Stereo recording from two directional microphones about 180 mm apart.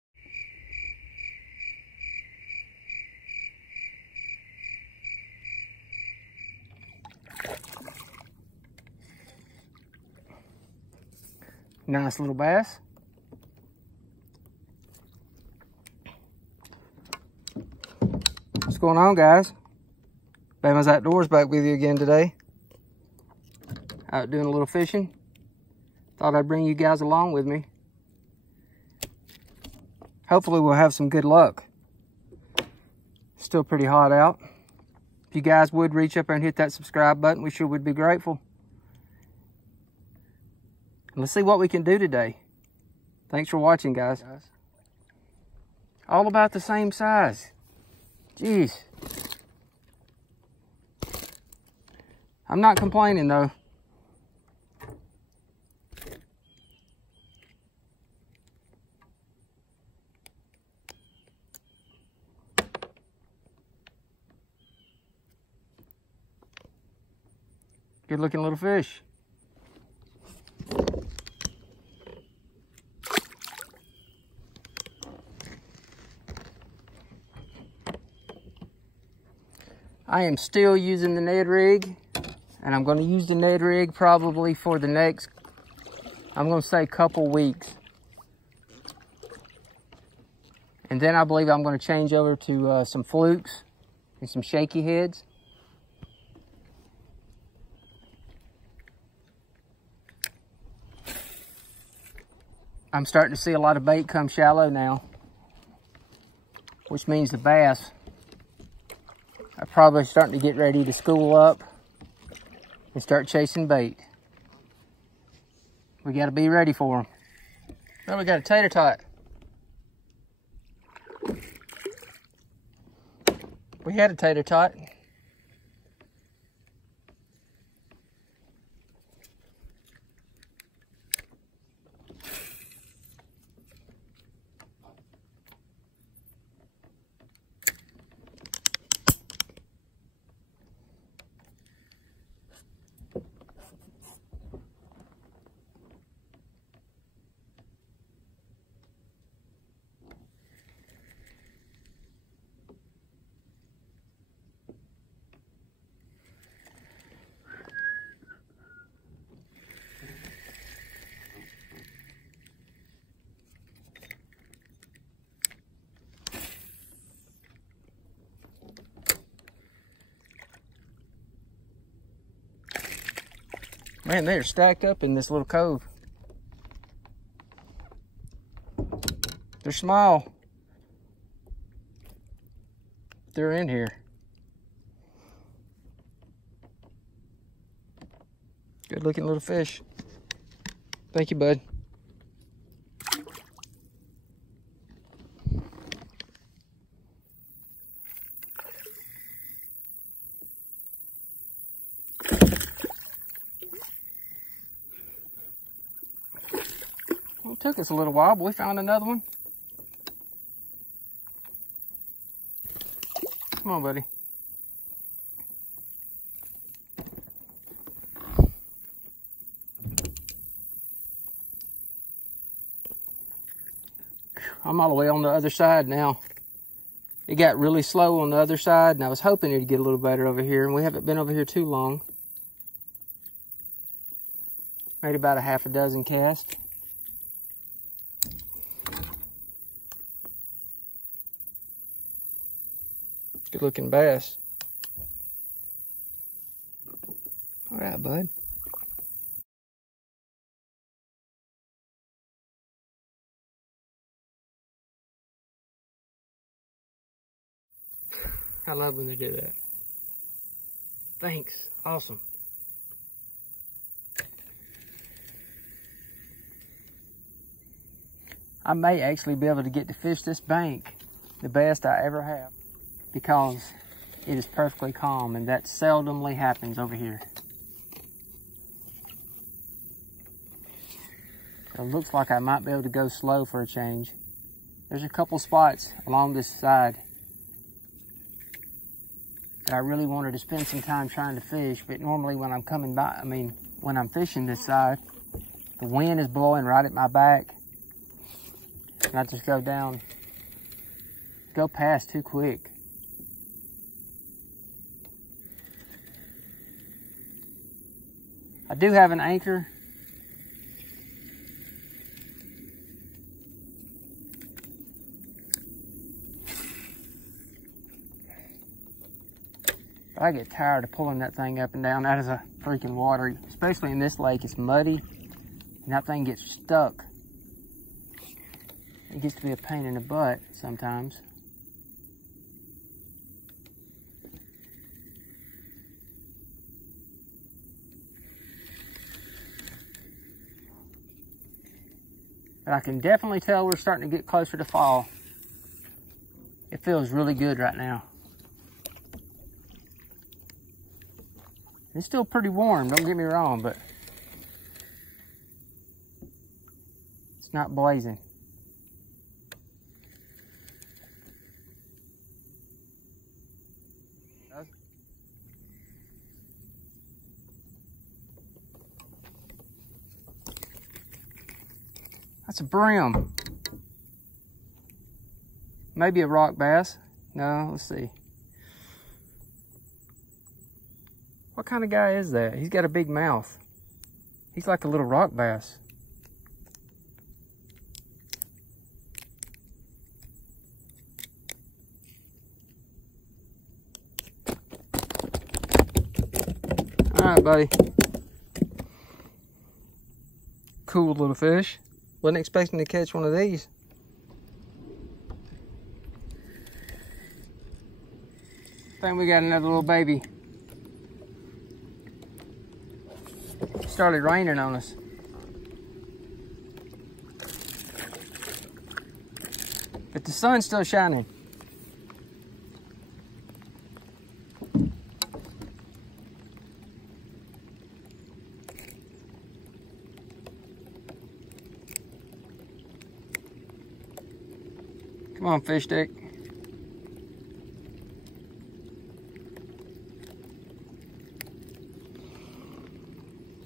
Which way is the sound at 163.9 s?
5° left (ahead or behind).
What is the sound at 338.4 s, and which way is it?
Mechanisms, 30° left (ahead or behind).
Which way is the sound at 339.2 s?
25° left (ahead or behind).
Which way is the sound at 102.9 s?
5° right (ahead or behind).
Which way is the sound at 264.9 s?
15° left (ahead or behind).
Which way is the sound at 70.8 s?
5° right (ahead or behind).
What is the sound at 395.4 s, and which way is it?
Computer keyboard, 5° right (ahead or behind).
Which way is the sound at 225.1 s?
5° right (ahead or behind).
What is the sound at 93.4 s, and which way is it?
Speech, 10° left (ahead or behind).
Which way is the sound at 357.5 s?
15° right (ahead or behind).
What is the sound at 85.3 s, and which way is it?
Rowboat, 30° left (ahead or behind).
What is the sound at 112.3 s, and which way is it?
Rowboat, 40° left (ahead or behind).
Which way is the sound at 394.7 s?
10° left (ahead or behind).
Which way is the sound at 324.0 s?
20° right (ahead or behind).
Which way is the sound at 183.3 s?
Centre (ahead or behind).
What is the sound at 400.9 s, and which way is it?
Speech, 5° right (ahead or behind).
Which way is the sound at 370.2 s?
20° left (ahead or behind).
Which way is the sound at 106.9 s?
10° right (ahead or behind).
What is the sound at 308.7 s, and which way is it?
Speech, 5° right (ahead or behind).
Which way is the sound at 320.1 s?
10° right (ahead or behind).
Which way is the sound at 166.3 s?
Centre (ahead or behind).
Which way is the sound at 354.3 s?
25° left (ahead or behind).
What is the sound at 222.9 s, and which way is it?
Whispering, centre (ahead or behind).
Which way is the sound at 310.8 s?
30° left (ahead or behind).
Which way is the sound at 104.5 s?
25° right (ahead or behind).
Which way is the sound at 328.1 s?
5° left (ahead or behind).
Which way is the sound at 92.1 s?
30° right (ahead or behind).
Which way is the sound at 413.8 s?
Centre (ahead or behind).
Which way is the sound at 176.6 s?
25° right (ahead or behind).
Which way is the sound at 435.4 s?
Centre (ahead or behind).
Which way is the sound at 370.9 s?
Centre (ahead or behind).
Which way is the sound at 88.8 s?
35° left (ahead or behind).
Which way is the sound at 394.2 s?
Centre (ahead or behind).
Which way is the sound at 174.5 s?
25° right (ahead or behind).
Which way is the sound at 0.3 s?
20° left (ahead or behind).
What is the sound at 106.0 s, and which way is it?
Boat, 25° left (ahead or behind).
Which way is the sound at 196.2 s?
50° left (ahead or behind).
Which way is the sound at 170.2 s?
15° left (ahead or behind).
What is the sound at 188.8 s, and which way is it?
Speech, 5° right (ahead or behind).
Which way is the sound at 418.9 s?
15° right (ahead or behind).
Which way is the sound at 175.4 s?
Centre (ahead or behind).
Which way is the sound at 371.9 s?
20° left (ahead or behind).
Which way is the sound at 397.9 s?
10° left (ahead or behind).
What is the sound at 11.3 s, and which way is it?
Speech, centre (ahead or behind).